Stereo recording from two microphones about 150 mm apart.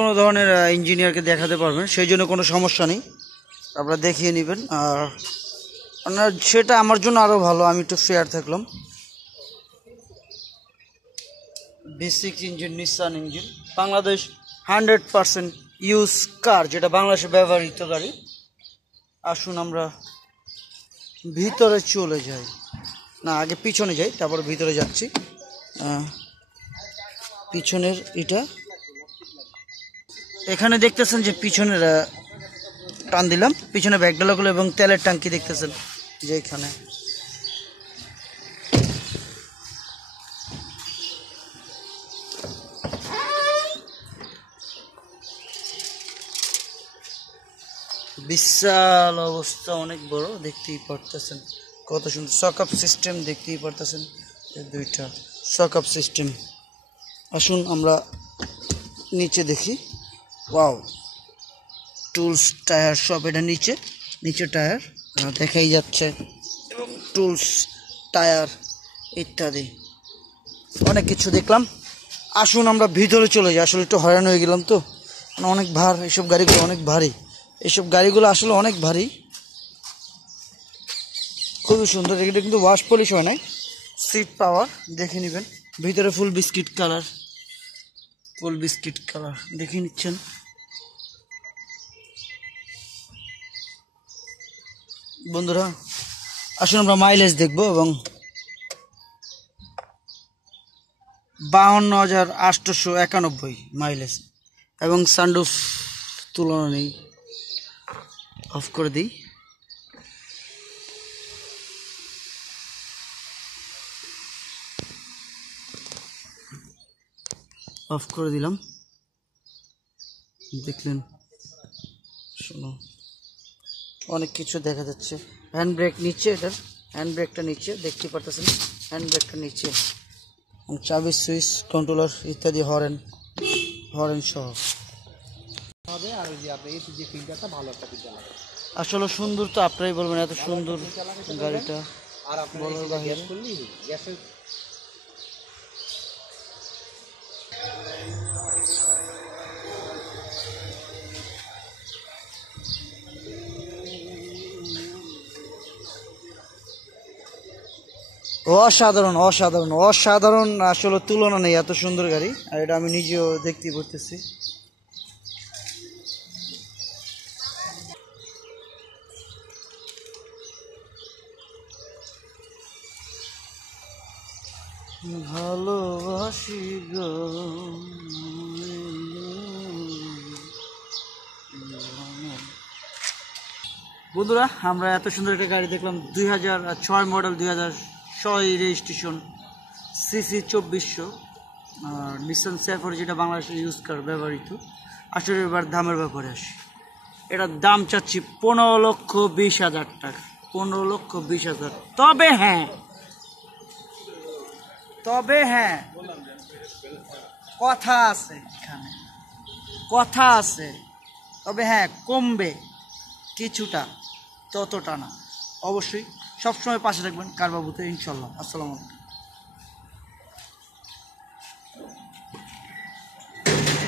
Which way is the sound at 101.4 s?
Centre (ahead or behind).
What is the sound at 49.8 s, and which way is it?
Speech, 5° right (ahead or behind).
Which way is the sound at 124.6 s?
25° left (ahead or behind).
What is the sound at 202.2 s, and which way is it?
Speech, 15° right (ahead or behind).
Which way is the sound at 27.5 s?
45° left (ahead or behind).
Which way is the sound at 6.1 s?
10° left (ahead or behind).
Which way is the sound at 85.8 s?
30° left (ahead or behind).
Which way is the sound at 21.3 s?
20° left (ahead or behind).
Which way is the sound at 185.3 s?
25° left (ahead or behind).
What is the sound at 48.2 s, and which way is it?
Music, 25° left (ahead or behind).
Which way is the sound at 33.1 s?
15° left (ahead or behind).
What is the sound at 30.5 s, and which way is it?
Speech, 15° left (ahead or behind).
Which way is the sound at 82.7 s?
65° left (ahead or behind).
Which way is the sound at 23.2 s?
20° left (ahead or behind).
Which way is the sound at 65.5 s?
40° left (ahead or behind).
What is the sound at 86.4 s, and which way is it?
Speech, 45° left (ahead or behind).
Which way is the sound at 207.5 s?
5° right (ahead or behind).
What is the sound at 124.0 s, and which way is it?
Speech, 10° left (ahead or behind).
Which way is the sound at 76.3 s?
40° left (ahead or behind).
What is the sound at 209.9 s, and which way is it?
Speech, 10° left (ahead or behind).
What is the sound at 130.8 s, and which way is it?
Speech, 35° left (ahead or behind).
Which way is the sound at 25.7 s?
45° left (ahead or behind).